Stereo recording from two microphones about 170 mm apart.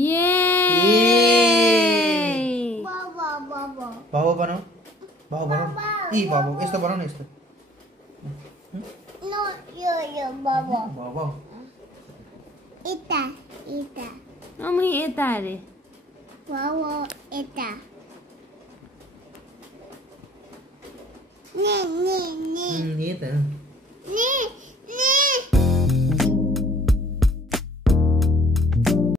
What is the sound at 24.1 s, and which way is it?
Babbling, 50° right (ahead or behind).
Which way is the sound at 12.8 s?
70° right (ahead or behind).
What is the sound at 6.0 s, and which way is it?
A woman's voice, 45° right (ahead or behind).